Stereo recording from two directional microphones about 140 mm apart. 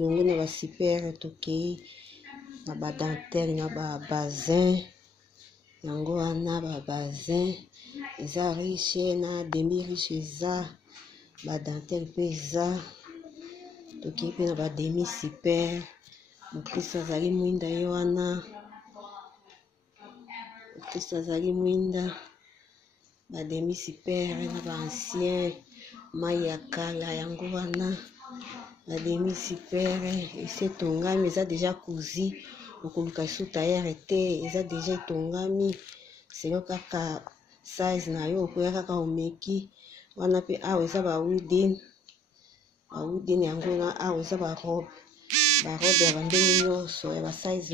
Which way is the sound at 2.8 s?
40° right (ahead or behind).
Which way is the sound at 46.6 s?
35° right (ahead or behind).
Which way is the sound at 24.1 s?
25° right (ahead or behind).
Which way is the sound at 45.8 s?
50° right (ahead or behind).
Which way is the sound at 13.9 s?
25° right (ahead or behind).